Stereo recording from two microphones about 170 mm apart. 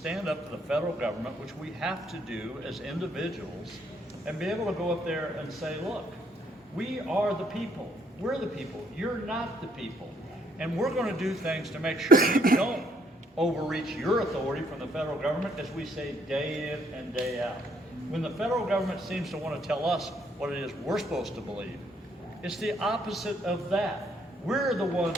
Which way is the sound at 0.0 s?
Centre (ahead or behind).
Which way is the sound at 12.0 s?
60° right (ahead or behind).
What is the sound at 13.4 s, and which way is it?
A man's voice, centre (ahead or behind).